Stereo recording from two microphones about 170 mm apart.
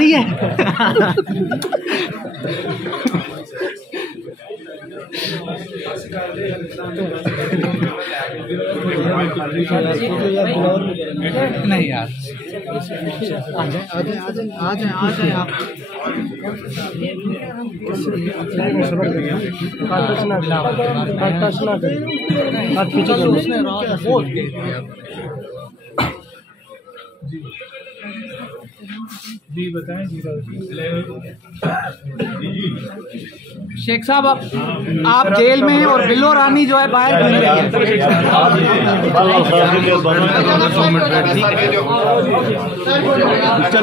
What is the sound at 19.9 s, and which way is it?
A man's voice, 20° left (ahead or behind).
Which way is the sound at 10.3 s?
20° left (ahead or behind).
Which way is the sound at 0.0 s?
Centre (ahead or behind).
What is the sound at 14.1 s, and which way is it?
Speech, 15° left (ahead or behind).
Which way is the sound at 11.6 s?
10° left (ahead or behind).